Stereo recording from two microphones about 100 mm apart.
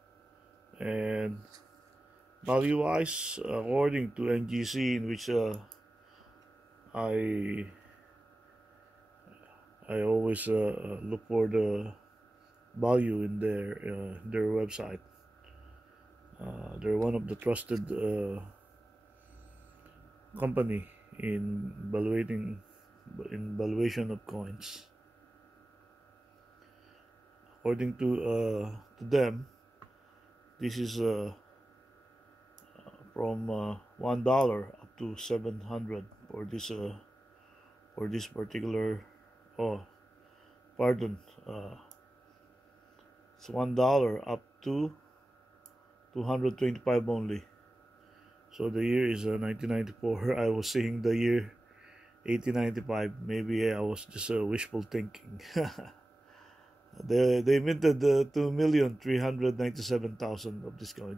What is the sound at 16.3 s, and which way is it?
Speech, 10° right (ahead or behind).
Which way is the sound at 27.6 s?
10° right (ahead or behind).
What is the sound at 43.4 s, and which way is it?
Mantra, centre (ahead or behind).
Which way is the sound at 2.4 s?
10° right (ahead or behind).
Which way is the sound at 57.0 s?
Centre (ahead or behind).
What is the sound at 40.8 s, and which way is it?
Mantra, centre (ahead or behind).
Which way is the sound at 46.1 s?
5° left (ahead or behind).